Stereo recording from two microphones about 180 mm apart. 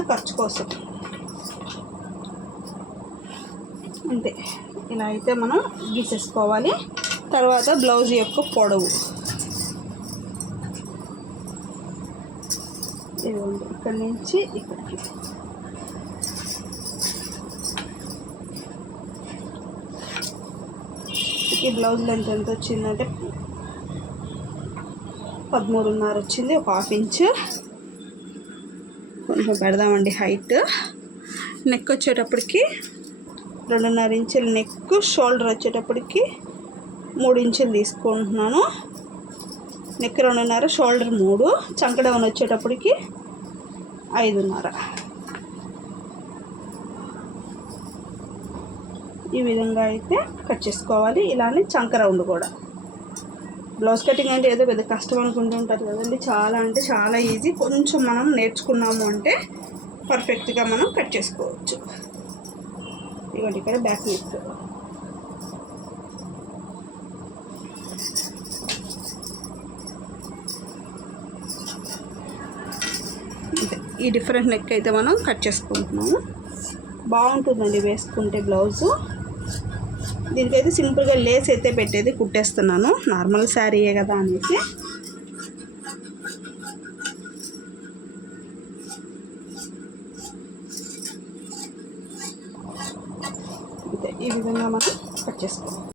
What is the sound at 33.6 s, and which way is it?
Speech, 40° right (ahead or behind).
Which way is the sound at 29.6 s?
55° right (ahead or behind).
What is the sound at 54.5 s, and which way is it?
A woman's voice, 40° right (ahead or behind).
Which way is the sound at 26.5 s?
40° right (ahead or behind).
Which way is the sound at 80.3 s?
35° right (ahead or behind).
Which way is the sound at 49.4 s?
25° right (ahead or behind).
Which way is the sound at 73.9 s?
70° right (ahead or behind).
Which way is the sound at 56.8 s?
65° right (ahead or behind).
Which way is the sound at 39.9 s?
40° right (ahead or behind).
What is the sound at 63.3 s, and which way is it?
A woman's voice, 70° right (ahead or behind).